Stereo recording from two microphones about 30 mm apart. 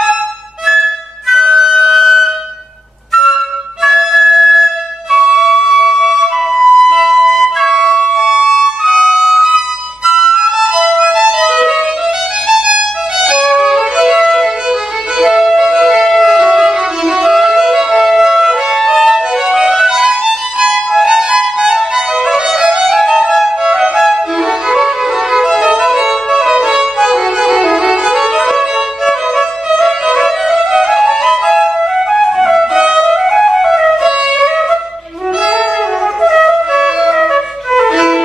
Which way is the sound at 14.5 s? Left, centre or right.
Right.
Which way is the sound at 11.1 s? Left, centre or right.
Centre.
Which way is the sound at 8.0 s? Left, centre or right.
Centre.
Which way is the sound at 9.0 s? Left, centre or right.
Centre.